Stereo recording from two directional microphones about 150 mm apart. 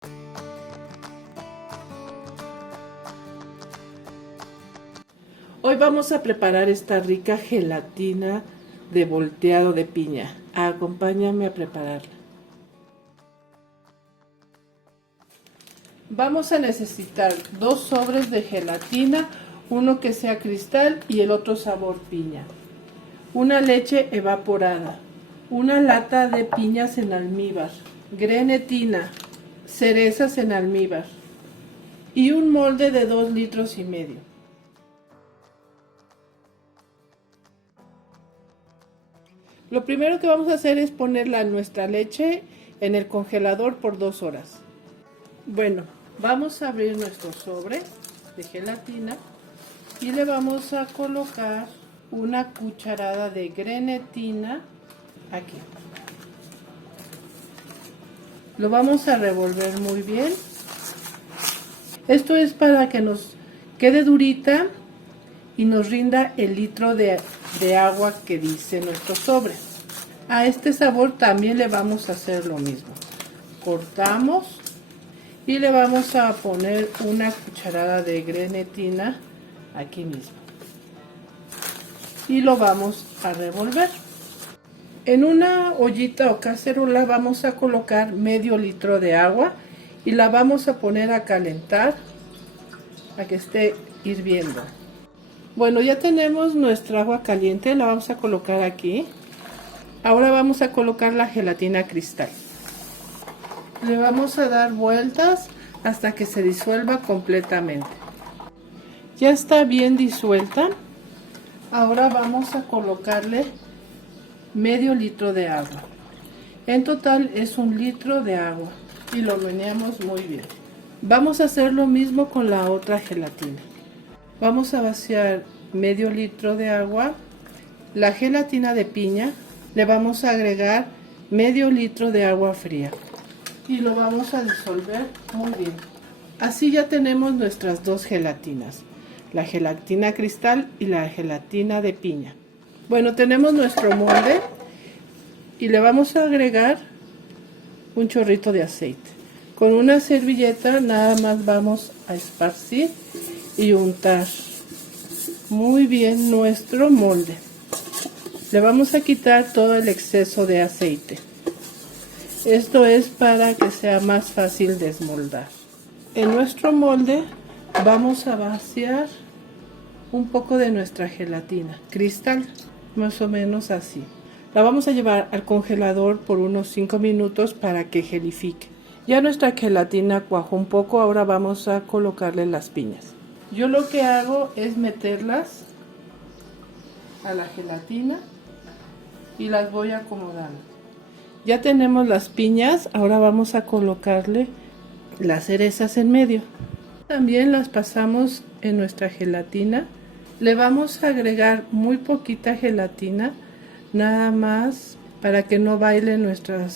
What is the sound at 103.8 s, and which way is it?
Speech, 90° right.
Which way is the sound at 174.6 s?
50° right (ahead or behind).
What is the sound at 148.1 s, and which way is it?
A woman's voice, 60° right (ahead or behind).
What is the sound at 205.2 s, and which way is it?
Speech, 80° right.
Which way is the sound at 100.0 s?
65° right (ahead or behind).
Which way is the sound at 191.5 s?
45° right (ahead or behind).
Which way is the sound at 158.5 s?
80° right.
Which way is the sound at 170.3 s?
60° right (ahead or behind).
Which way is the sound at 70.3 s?
65° right (ahead or behind).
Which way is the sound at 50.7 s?
55° right (ahead or behind).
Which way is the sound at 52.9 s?
55° right (ahead or behind).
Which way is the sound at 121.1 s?
60° right (ahead or behind).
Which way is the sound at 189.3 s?
45° right (ahead or behind).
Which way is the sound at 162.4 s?
70° right (ahead or behind).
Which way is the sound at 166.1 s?
40° right (ahead or behind).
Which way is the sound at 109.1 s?
45° right (ahead or behind).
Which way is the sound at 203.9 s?
75° right (ahead or behind).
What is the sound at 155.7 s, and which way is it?
Speech, 65° right (ahead or behind).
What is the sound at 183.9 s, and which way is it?
Speech, 50° right (ahead or behind).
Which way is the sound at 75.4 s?
65° right (ahead or behind).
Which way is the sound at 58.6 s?
65° right (ahead or behind).